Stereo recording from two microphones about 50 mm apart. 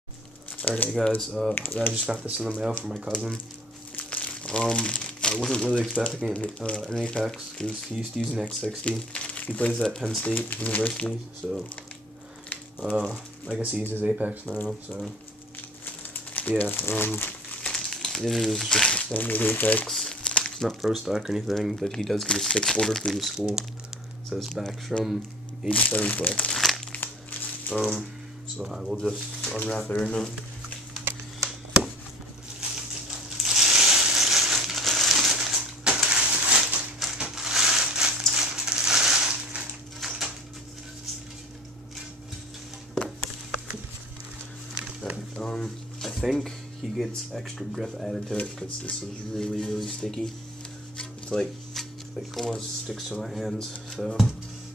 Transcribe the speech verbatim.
Alright guys, uh, I just got this in the mail from my cousin. Um, I wasn't really expecting an, uh, an Apex, because he used to use an X sixty. He plays at Penn State University, so, uh, I guess he uses Apex now, so, yeah, um, it is just a standard Apex. It's not pro stock or anything, but he does get a stick holder through the school. It says Backstrom eighty-seven Flex. Um, so I will just unwrap it right now. Um, I think he gets extra grip added to it because this is really, really sticky. It's like, like almost sticks to my hands, so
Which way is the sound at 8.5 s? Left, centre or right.
Centre.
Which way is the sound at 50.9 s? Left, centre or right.
Centre.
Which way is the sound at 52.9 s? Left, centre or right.
Centre.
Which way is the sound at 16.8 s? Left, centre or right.
Left.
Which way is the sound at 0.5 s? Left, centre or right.
Left.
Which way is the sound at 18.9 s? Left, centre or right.
Left.